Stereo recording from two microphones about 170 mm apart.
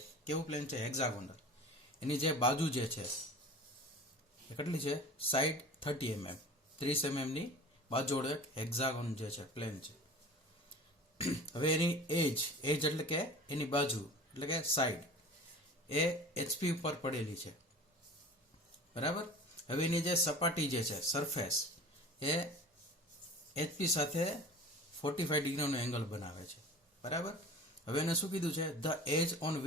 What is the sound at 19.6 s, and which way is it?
Speech, 35° left (ahead or behind).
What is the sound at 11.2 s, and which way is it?
Speech, 35° left (ahead or behind).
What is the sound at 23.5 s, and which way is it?
Speech, 35° left (ahead or behind).